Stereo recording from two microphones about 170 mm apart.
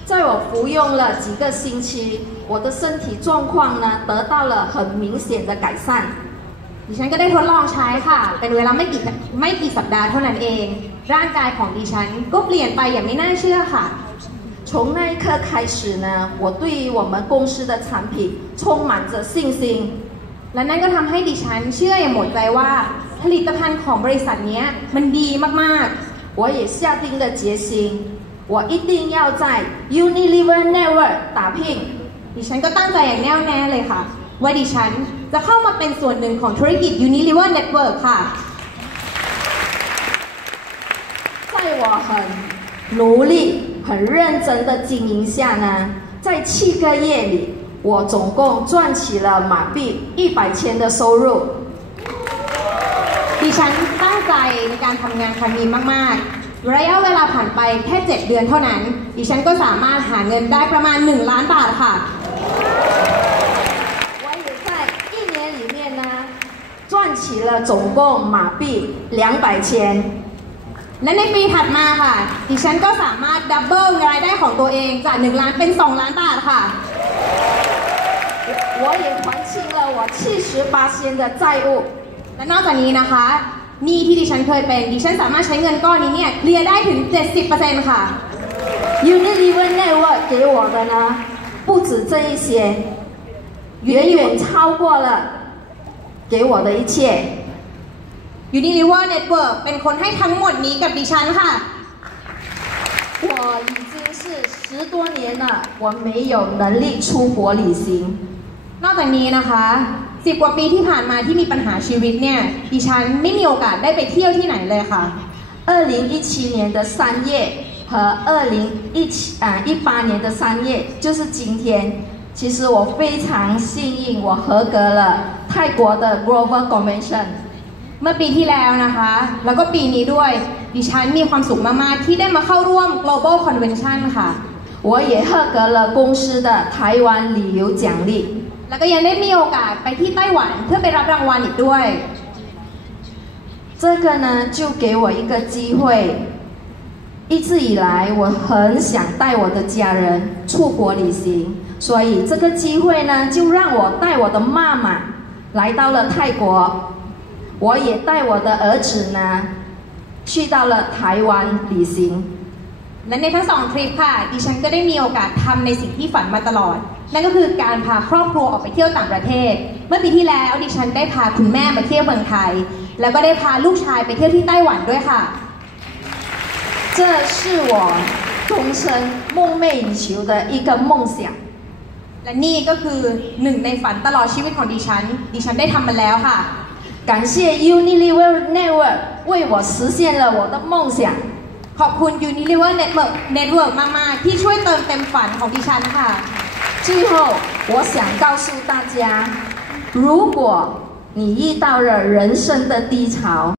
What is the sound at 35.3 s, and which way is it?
A woman's voice, 25° right (ahead or behind).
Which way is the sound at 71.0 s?
25° right (ahead or behind).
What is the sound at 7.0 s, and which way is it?
A woman's voice, 25° right (ahead or behind).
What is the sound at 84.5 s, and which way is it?
A woman's voice, 25° right (ahead or behind).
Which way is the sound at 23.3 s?
25° right (ahead or behind).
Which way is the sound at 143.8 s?
25° right (ahead or behind).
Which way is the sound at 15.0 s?
25° right (ahead or behind).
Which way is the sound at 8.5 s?
25° right (ahead or behind).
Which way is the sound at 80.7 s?
25° right (ahead or behind).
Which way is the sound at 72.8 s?
25° right (ahead or behind).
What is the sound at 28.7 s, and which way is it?
A woman's voice, 25° right (ahead or behind).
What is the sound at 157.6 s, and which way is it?
A woman's voice, 30° right (ahead or behind).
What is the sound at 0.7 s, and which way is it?
A woman's voice, 30° right (ahead or behind).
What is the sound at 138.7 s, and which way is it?
A woman's voice, 25° right (ahead or behind).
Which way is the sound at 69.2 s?
25° right (ahead or behind).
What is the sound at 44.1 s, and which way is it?
A woman's voice, 25° right (ahead or behind).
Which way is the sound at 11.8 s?
25° right (ahead or behind).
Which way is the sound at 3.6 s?
25° right (ahead or behind).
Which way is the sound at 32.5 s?
25° right (ahead or behind).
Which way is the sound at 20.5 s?
25° right (ahead or behind).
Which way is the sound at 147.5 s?
25° right (ahead or behind).